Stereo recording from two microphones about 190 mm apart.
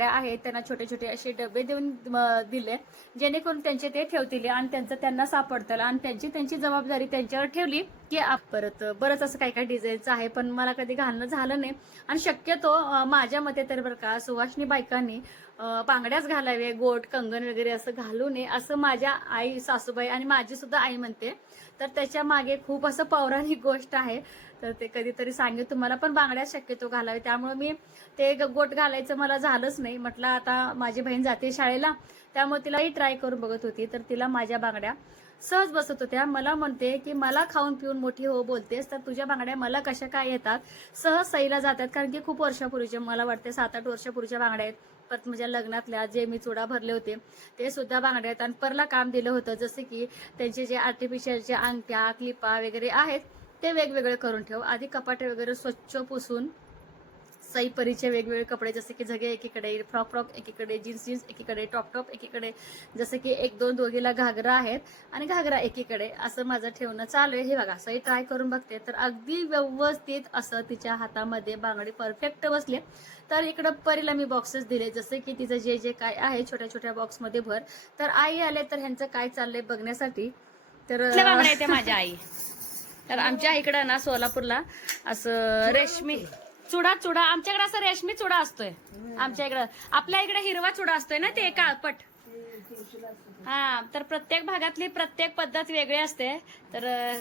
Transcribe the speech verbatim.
आहेत त्यांना छोटे छोटे असे डबे देऊन दिले जेणेकरून त्यांचे ते ठेवतील आणि त्यांचं त्यांना सापडतं आणि त्यांची त्यांची जबाबदारी त्यांच्यावर ठेवली की परत बरंच असं काही काही डिझाईनचं आहे पण मला कधी घालणं झालं नाही आणि शक्यतो माझ्या मते तर बरं का सुवासिनी बायकांनी बांगड्याच घालावे गोट कंगन वगैरे असं घालू नये असं माझ्या आई सासूबाई आणि माझी सुद्धा आई म्हणते तर त्याच्या मागे खूप असं पौराणिक गोष्ट आहे तर ते कधीतरी सांगेल तुम्हाला पण बांगड्या शक्यतो घालावे त्यामुळे मी ते गोट घालायचं मला झालंच नाही म्हटलं आता माझी बहीण जाते शाळेला त्यामुळे तिलाही ट्राय करून बघत होती तर तिला माझ्या बांगड्या सहज बसत होत्या मला म्हणते की मला खाऊन पिऊन मोठी हो बोलतेस तर तुझ्या बांगड्या मला कशा काय येतात सहज सईला जातात कारण की खूप वर्षापूर्वीचे मला वाटते सात आठ वर्षापूर्वीच्या बांगड्या आहेत परत माझ्या लग्नातल्या जे मी चुडा भरले होते ते सुद्धा बांगड्या आहेत आणि परला काम दिलं होतं जसे की त्यांचे जे आर्टिफिशियलचे अंगठ्या क्लिपा वगैरे आहेत ते वेगवेगळे करून ठेव आधी कपाटे वगैरे स्वच्छ पुसून सईपरीचे वेगवेगळे कपडे जसे की झगे एकीकडे फ्रॉक फ्रॉक एकीकडे जीन्स जीन्स एकीकडे टॉप टॉप एकीकडे जसे की एक दोन दोघीला घागरा आहेत आणि घागरा एकीकडे असं माझं ठेवणं चालू आहे हे बघा सई ट्राय करून बघते तर अगदी व्यवस्थित असं तिच्या हातामध्ये बांगडी परफेक्ट बसले तर इकडं परीला मी बॉक्सेस दिले जसे की तिचं जे जे काय आहे छोट्या छोट्या बॉक्समध्ये भर तर आई आले तर ह्यांचं काय चाललंय बघण्यासाठी तर बांगड्या येते माझ्या आई तर आमच्या इकडं ना सोलापूरला असं रेशमी चुडा चुडा आमच्याकडे असं रेशमी चुडा असतोय आमच्या इकडं आपल्या इकडे हिरवा चुडा असतोय ना ते काळपट हा तर प्रत्येक भागातली प्रत्येक पद्धत वेगळी असते तर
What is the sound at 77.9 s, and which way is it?
A woman's voice, 20° right (ahead or behind).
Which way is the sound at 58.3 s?
15° right (ahead or behind).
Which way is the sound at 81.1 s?
10° left (ahead or behind).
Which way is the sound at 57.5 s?
15° right (ahead or behind).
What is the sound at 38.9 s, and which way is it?
Speech, 10° right (ahead or behind).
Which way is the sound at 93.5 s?
10° left (ahead or behind).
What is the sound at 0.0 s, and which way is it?
A woman's voice, 15° right (ahead or behind).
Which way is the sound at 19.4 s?
10° right (ahead or behind).